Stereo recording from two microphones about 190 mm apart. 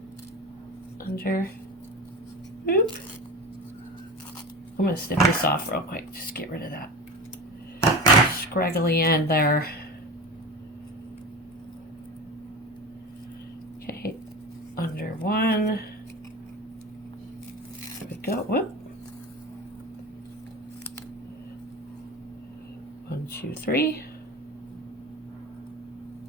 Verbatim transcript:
under. Oop. I'm going to snip this off real quick. Just get rid of that scraggly end there. Okay, under one. There we go. Whoop. One, two, three.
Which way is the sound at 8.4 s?
50° left (ahead or behind).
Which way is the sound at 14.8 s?
50° left (ahead or behind).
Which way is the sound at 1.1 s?
50° left (ahead or behind).